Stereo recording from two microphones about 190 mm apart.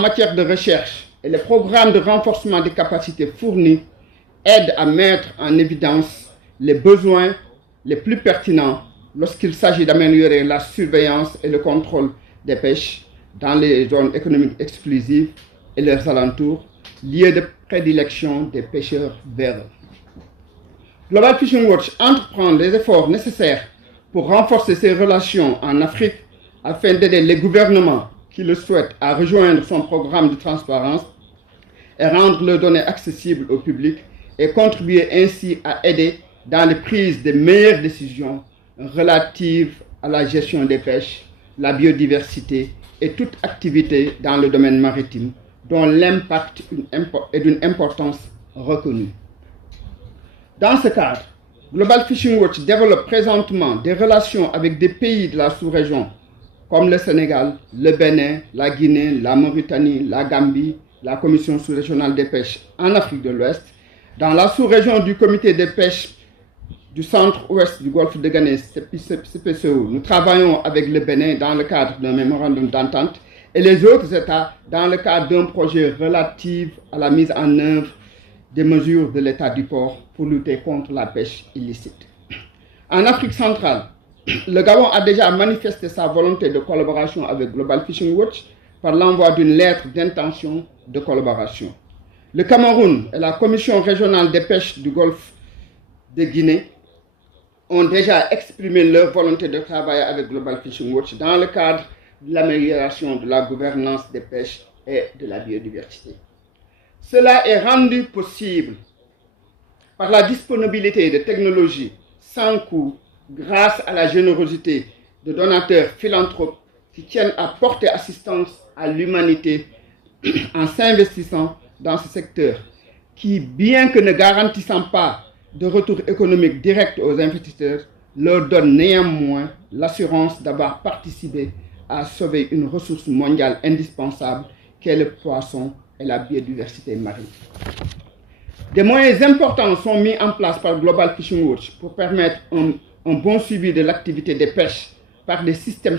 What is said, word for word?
En matière de recherche, et les programmes de renforcement des capacités fournis aident à mettre en évidence les besoins les plus pertinents lorsqu'il s'agit d'améliorer la surveillance et le contrôle des pêches dans les zones économiques exclusives et leurs alentours, lieux de prédilection des pêcheurs véreux. Global Fishing Watch entreprend les efforts nécessaires pour renforcer ses relations en Afrique afin d'aider les gouvernements qui le souhaitent à rejoindre son programme de transparence et rendre leurs données accessibles au public et contribuer ainsi à aider dans les prises de meilleures décisions relatives à la gestion des pêches, la biodiversité et toute activité dans le domaine maritime dont l'impact est d'une importance reconnue. Dans ce cadre, Global Fishing Watch développe présentement des relations avec des pays de la sous-région comme le Sénégal, le Bénin, la Guinée, la Mauritanie, la Gambie, la Commission sous-régionale des pêches en Afrique de l'Ouest, dans la sous-région du Comité des pêches du centre-ouest du golfe de Guinée, C P C O. Nous travaillons avec le Bénin dans le cadre d'un mémorandum d'entente et les autres États dans le cadre d'un projet relatif à la mise en œuvre des mesures de l'État du port pour lutter contre la pêche illicite. En Afrique centrale, le Gabon a déjà manifesté sa volonté de collaboration avec Global Fishing Watch par l'envoi d'une lettre d'intention de collaboration. Le Cameroun et la Commission régionale des pêches du golfe de Guinée ont déjà exprimé leur volonté de travailler avec Global Fishing Watch dans le cadre de l'amélioration de la gouvernance des pêches et de la biodiversité. Cela est rendu possible par la disponibilité de technologies sans coût grâce à la générosité de donateurs philanthropes qui tiennent à porter assistance à l'humanité en s'investissant dans ce secteur qui, bien que ne garantissant pas de retour économique direct aux investisseurs, leur donne néanmoins l'assurance d'avoir participé à sauver une ressource mondiale indispensable qu'est le poisson et la biodiversité marine. Des moyens importants sont mis en place par Global Fishing Watch pour permettre un, un bon suivi de l'activité des pêches par des systèmes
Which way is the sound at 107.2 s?
50° right (ahead or behind).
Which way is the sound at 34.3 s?
50° right (ahead or behind).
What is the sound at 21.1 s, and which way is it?
Speech, 50° right (ahead or behind).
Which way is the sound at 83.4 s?
50° right (ahead or behind).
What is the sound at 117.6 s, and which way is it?
Speech, 50° right (ahead or behind).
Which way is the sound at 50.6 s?
50° right (ahead or behind).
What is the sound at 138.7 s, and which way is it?
Speech, 45° right (ahead or behind).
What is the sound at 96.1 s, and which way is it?
Speech, 50° right (ahead or behind).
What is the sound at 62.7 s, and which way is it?
Speech, 50° right (ahead or behind).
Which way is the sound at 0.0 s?
50° right (ahead or behind).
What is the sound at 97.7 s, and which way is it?
Speech, 50° right (ahead or behind).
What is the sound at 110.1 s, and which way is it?
Speech, 50° right (ahead or behind).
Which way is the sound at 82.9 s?
50° right (ahead or behind).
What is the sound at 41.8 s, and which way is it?
Speech, 50° right (ahead or behind).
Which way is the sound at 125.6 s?
55° right (ahead or behind).